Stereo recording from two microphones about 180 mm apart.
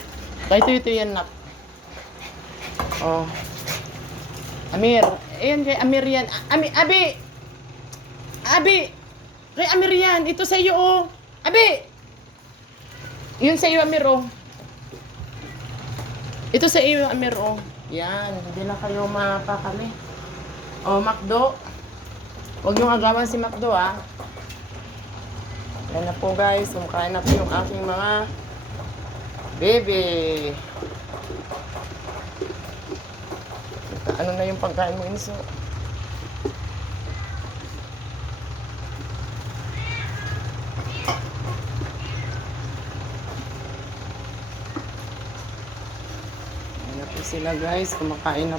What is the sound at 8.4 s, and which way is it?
A woman's voice, 25° left (ahead or behind).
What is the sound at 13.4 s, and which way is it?
A woman's voice, 25° left (ahead or behind).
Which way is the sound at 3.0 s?
5° right (ahead or behind).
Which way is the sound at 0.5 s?
30° left (ahead or behind).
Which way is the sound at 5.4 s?
30° left (ahead or behind).